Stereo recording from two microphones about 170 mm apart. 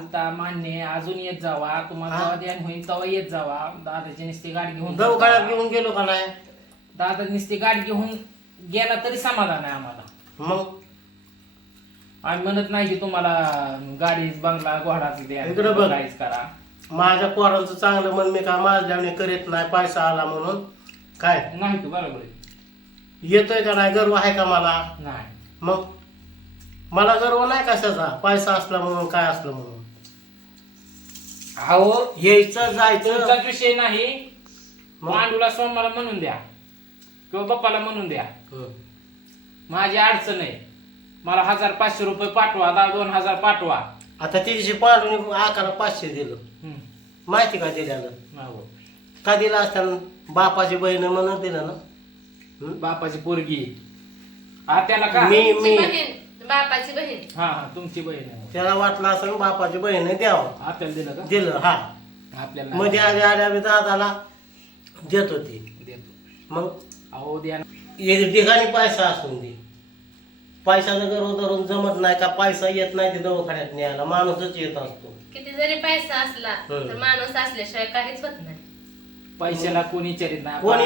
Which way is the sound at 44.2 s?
30° left (ahead or behind).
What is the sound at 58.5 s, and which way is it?
A man's voice, 25° left (ahead or behind).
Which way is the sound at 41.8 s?
15° right (ahead or behind).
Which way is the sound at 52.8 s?
15° right (ahead or behind).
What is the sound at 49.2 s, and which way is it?
A man's voice, 30° left (ahead or behind).